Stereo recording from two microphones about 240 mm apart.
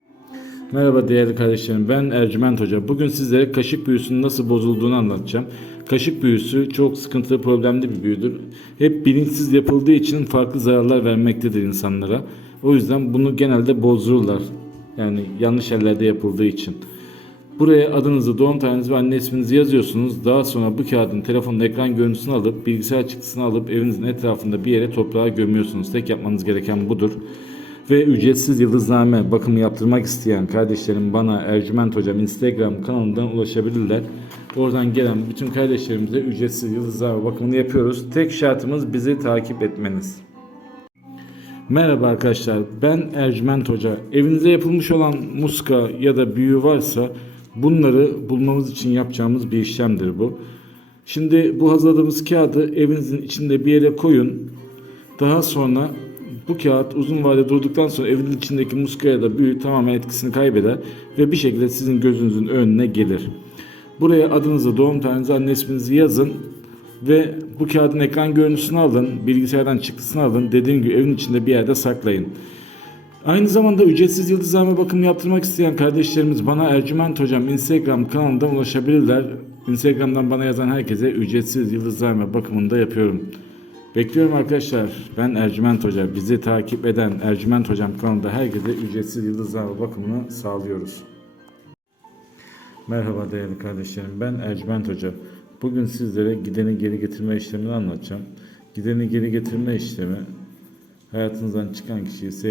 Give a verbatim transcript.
Merhaba değerli kardeşlerim, ben Ercüment Hoca. Bugün sizlere kaşık büyüsünün nasıl bozulduğunu anlatacağım. Kaşık büyüsü çok sıkıntılı, problemli bir büyüdür. Hep bilinçsiz yapıldığı için farklı zararlar vermektedir insanlara. O yüzden bunu genelde bozdururlar. Yani yanlış yerlerde yapıldığı için. Buraya adınızı, doğum tarihinizi ve anne isminizi yazıyorsunuz. Daha sonra bu kağıdın telefonun ekran görüntüsünü alıp, bilgisayar çıktısını alıp evinizin etrafında bir yere toprağa gömüyorsunuz. Tek yapmanız gereken budur. Ve ücretsiz yıldızname bakımı yaptırmak isteyen kardeşlerim bana Ercüment Hocam Instagram kanalından ulaşabilirler. Oradan gelen bütün kardeşlerimize ücretsiz yıldızname bakımını yapıyoruz. Tek şartımız bizi takip etmeniz. Merhaba arkadaşlar, ben Ercüment Hoca. Evinize yapılmış olan muska ya da büyü varsa bunları bulmamız için yapacağımız bir işlemdir bu. Şimdi bu hazırladığımız kağıdı evinizin içinde bir yere koyun. Daha sonra bu kağıt uzun vadede durduktan sonra evin içindeki muska ya da büyü tamamen etkisini kaybeder ve bir şekilde sizin gözünüzün önüne gelir. Buraya adınızı, doğum tarihinizi, anne isminizi yazın ve bu kağıdın ekran görüntüsünü alın, bilgisayardan çıktısını alın. Dediğim gibi evin içinde bir yerde saklayın. Aynı zamanda ücretsiz yıldızname bakımı yaptırmak isteyen kardeşlerimiz bana Ercüment Hocam Instagram kanalından ulaşabilirler. Instagram'dan bana yazan herkese ücretsiz yıldızname bakımını da yapıyorum. Bekliyorum arkadaşlar. Ben Ercüment Hoca. Bizi takip eden Ercüment Hocam kanalında herkese ücretsiz yıldızname bakımını sağlıyoruz. Merhaba değerli kardeşlerim. Ben Ercüment Hoca. Bugün sizlere gideni geri getirme işlemini anlatacağım. Gideni geri getirme işlemi hayatınızdan çıkan kişiyi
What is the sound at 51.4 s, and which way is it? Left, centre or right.
A man's voice, left.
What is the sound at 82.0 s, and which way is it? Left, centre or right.
A man's voice, left.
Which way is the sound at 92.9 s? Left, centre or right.
Centre.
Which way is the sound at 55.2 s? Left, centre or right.
Left.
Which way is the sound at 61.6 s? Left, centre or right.
Left.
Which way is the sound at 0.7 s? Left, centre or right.
Centre.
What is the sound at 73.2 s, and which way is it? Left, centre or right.
A man's voice, left.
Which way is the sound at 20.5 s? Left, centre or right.
Left.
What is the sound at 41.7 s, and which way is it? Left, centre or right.
A man's voice, left.